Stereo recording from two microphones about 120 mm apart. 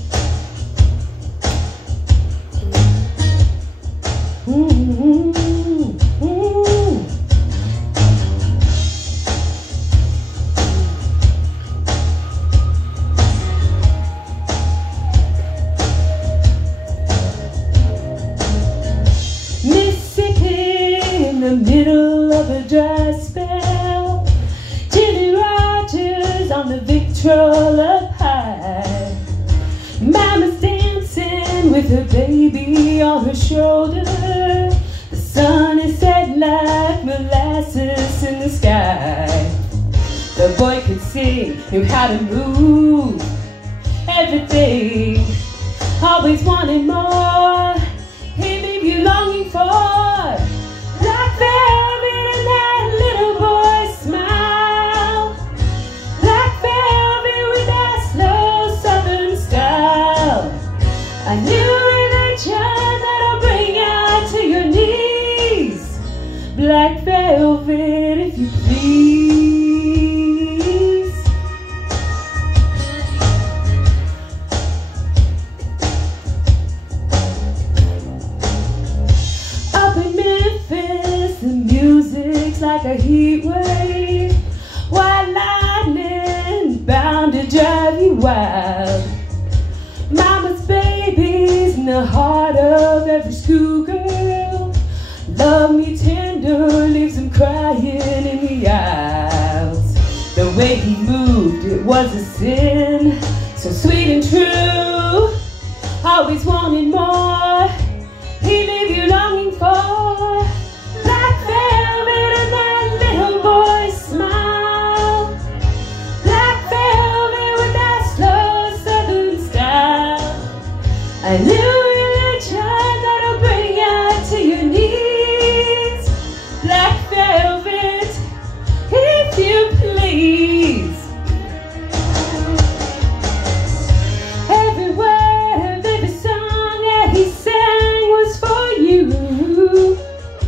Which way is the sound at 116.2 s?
25° right (ahead or behind).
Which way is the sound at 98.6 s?
25° right (ahead or behind).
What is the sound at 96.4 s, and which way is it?
Music, 30° right (ahead or behind).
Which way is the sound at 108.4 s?
25° right (ahead or behind).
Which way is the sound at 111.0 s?
30° right (ahead or behind).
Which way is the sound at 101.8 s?
25° right (ahead or behind).